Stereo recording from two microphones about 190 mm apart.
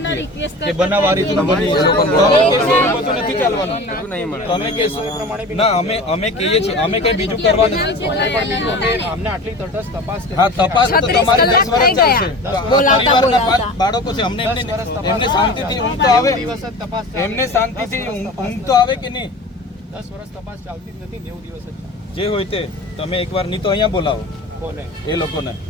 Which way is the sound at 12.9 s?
25° left (ahead or behind).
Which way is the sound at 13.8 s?
20° left (ahead or behind).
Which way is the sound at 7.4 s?
65° left (ahead or behind).